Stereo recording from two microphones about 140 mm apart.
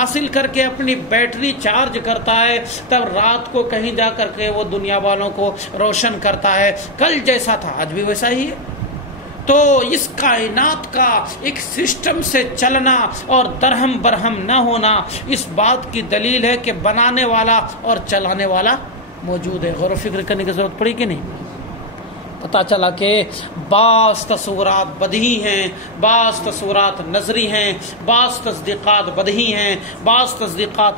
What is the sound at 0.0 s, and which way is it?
A man's voice, 60° left (ahead or behind).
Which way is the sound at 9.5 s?
60° left (ahead or behind).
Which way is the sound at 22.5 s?
45° left (ahead or behind).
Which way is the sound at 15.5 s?
55° left (ahead or behind).